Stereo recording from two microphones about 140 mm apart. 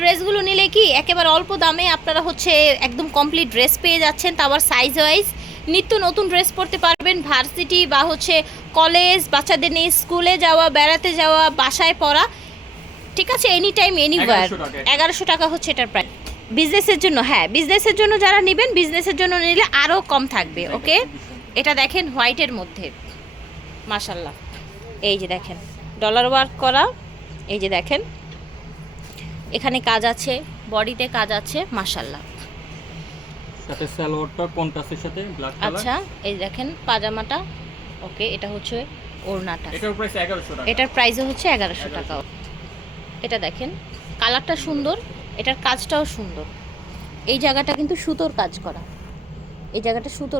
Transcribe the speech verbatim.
ড্রেসগুলো নিলে কি একেবারে অল্প দামে আপনারা হচ্ছে একদম কমপ্লিট ড্রেস পেয়ে যাচ্ছেন, তা আবার সাইজ ওয়াইজ। নিত্য নতুন ড্রেস পরতে পারবেন, ভার্সিটি বা হচ্ছে কলেজ, বাচ্চাদের নিয়ে স্কুলে যাওয়া, বেড়াতে যাওয়া, বাসায় পড়া, ঠিক আছে, এনি টাইম এনিওয়্যার। এগারোশো টাকা হচ্ছে এটার প্রাইস। বিজনেসের জন্য, হ্যাঁ বিজনেসের জন্য যারা নেবেন, বিজনেসের জন্য নিলে আরও কম থাকবে। ওকে, এটা দেখেন হোয়াইটের মধ্যে, মাশাল্লাহ। এই যে দেখেন ডলার ওয়ার্ক করা, এই যে দেখেন এখানে কাজ আছে, বডিতে কাজ আছে, মাশাল্লাহ। সাথে সালোয়ারটা কন্ট্রাস্টের সাথে ব্ল্যাক কালার। আচ্ছা, এই দেখেন পাজামাটা। ওকে, এটা হচ্ছে ওড়নাটা। এটার প্রাইস এগারোশো টাকা। এটার প্রাইসও হচ্ছে এগারোশো টাকা। এটা দেখেন কালারটা সুন্দর, এটার কাজটাও সুন্দর। এই জায়গাটা কিন্তু সুতোর কাজ করা, এই জায়গাটা সুতোর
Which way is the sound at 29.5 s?
Centre (ahead or behind).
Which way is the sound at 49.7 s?
20° right (ahead or behind).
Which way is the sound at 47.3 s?
10° right (ahead or behind).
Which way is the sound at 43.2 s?
5° right (ahead or behind).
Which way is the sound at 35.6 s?
5° left (ahead or behind).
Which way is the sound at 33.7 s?
35° left (ahead or behind).